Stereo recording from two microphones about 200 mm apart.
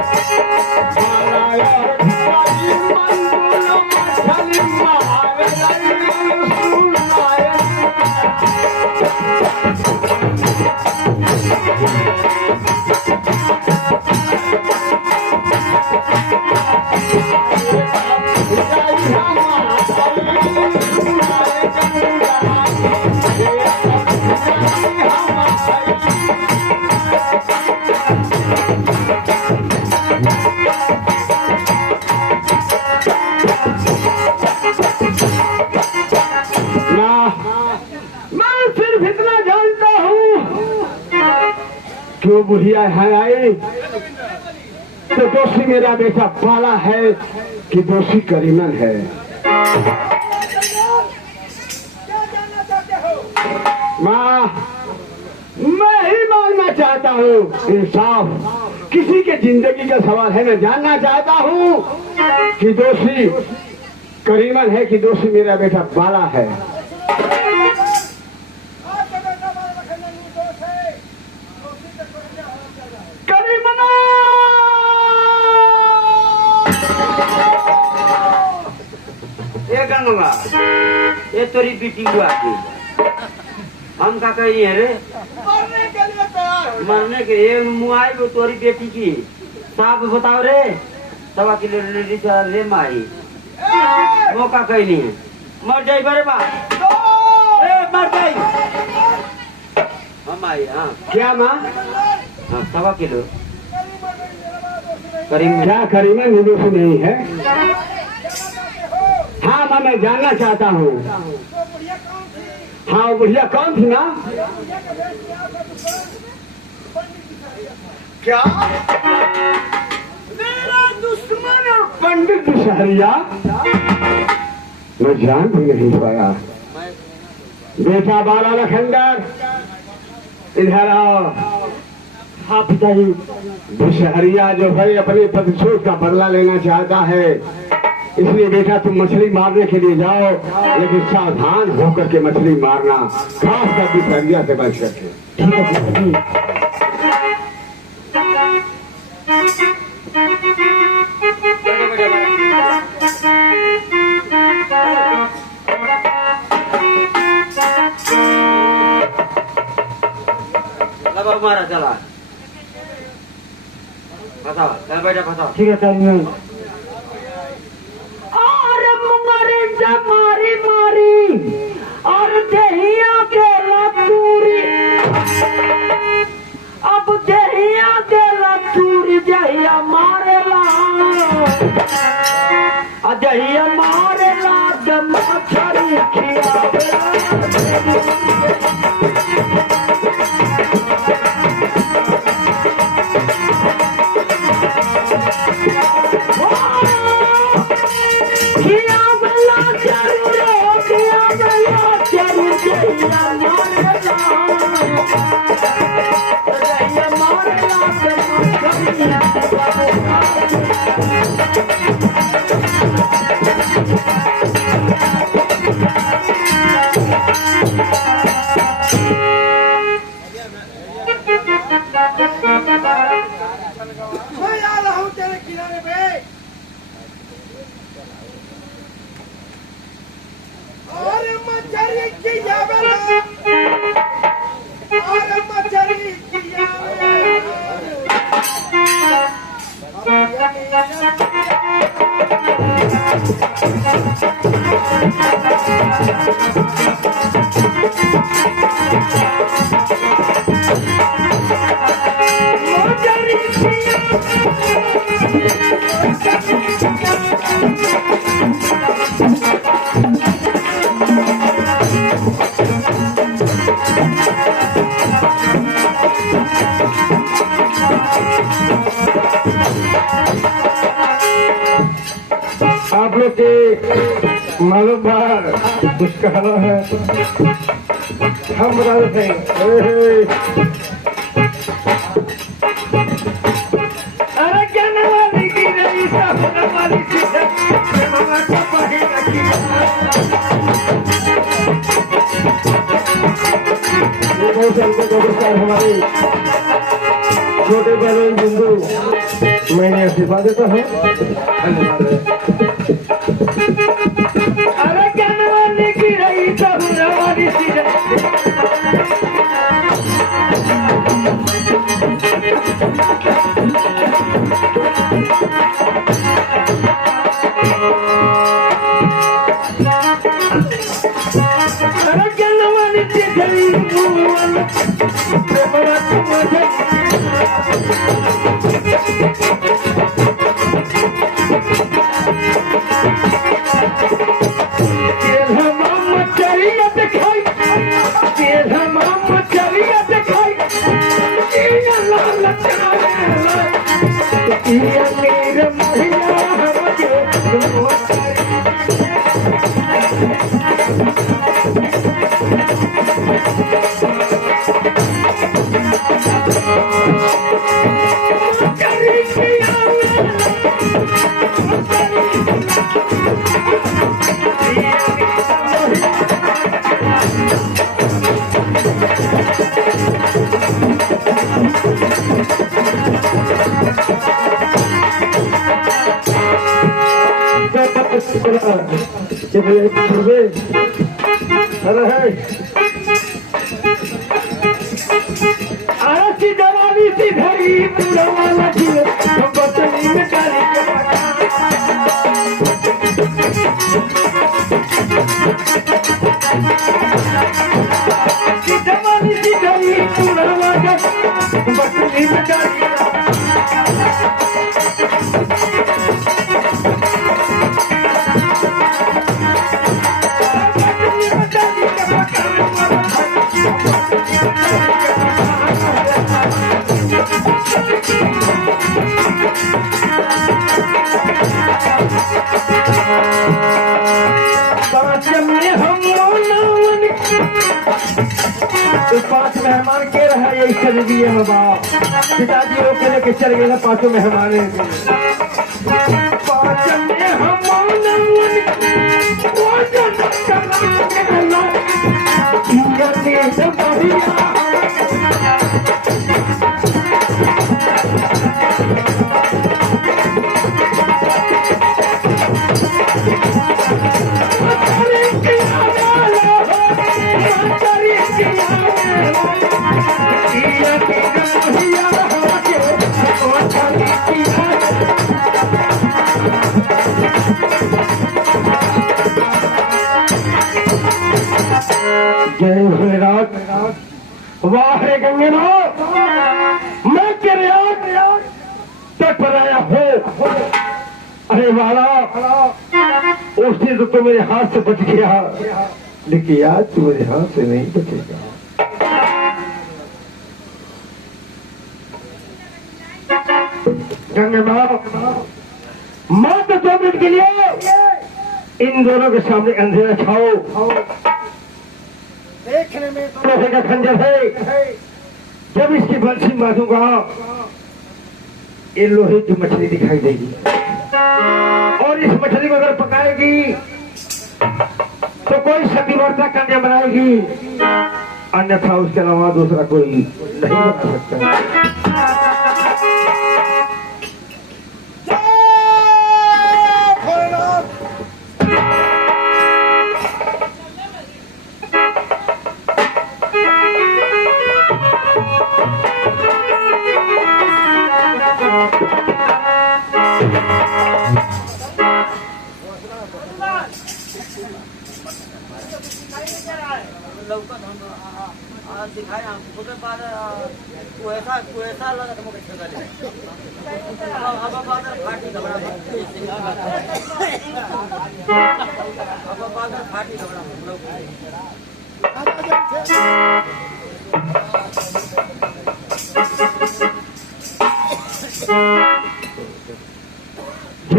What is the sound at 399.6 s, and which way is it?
Music, 35° right (ahead or behind).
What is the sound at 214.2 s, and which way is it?
Music, 40° right (ahead or behind).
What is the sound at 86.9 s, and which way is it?
Speech, 40° right (ahead or behind).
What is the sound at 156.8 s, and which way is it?
Music, 35° right (ahead or behind).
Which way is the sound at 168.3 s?
35° right (ahead or behind).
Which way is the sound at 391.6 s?
35° right (ahead or behind).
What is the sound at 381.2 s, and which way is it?
Music, 40° right (ahead or behind).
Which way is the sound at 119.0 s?
35° right (ahead or behind).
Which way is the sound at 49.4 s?
35° right (ahead or behind).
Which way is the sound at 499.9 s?
40° right (ahead or behind).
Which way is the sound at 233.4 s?
35° right (ahead or behind).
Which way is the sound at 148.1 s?
35° right (ahead or behind).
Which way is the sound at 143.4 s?
35° right (ahead or behind).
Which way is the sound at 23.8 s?
35° right (ahead or behind).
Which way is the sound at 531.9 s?
40° right (ahead or behind).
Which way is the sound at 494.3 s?
35° right (ahead or behind).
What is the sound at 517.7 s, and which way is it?
Music, 35° right (ahead or behind).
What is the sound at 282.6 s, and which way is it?
Music, 35° right (ahead or behind).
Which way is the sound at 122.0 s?
35° right (ahead or behind).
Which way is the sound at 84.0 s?
35° right (ahead or behind).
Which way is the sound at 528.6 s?
40° right (ahead or behind).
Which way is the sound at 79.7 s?
35° right (ahead or behind).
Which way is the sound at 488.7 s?
35° right (ahead or behind).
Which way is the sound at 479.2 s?
35° right (ahead or behind).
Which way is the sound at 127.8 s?
35° right (ahead or behind).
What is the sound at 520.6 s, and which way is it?
A man's voice, 40° right (ahead or behind).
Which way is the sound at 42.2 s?
35° right (ahead or behind).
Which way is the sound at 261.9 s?
30° right (ahead or behind).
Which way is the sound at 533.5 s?
40° right (ahead or behind).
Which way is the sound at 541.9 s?
35° right (ahead or behind).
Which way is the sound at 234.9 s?
40° right (ahead or behind).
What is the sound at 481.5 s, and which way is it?
A man's voice, 35° right (ahead or behind).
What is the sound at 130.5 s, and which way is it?
Speech, 35° right (ahead or behind).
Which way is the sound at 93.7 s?
35° right (ahead or behind).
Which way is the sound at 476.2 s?
35° right (ahead or behind).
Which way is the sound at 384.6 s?
35° right (ahead or behind).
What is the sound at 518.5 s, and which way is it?
A man's voice, 40° right (ahead or behind).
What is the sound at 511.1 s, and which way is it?
Music, 40° right (ahead or behind).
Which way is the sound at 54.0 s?
35° right (ahead or behind).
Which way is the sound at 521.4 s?
40° right (ahead or behind).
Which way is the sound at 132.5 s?
35° right (ahead or behind).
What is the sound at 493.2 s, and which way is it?
Vehicle, 35° right (ahead or behind).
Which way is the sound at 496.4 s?
35° right (ahead or behind).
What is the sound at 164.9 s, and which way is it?
Speech, 40° right (ahead or behind).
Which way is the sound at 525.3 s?
35° right (ahead or behind).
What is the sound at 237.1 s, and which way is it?
Music, 40° right (ahead or behind).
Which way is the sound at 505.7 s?
35° right (ahead or behind).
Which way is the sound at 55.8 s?
35° right (ahead or behind).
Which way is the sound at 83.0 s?
40° right (ahead or behind).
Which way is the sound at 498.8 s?
35° right (ahead or behind).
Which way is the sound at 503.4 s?
35° right (ahead or behind).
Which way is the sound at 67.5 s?
35° right (ahead or behind).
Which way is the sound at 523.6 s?
40° right (ahead or behind).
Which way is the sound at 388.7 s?
35° right (ahead or behind).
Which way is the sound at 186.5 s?
35° right (ahead or behind).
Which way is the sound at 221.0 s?
35° right (ahead or behind).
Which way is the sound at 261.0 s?
35° right (ahead or behind).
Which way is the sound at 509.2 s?
40° right (ahead or behind).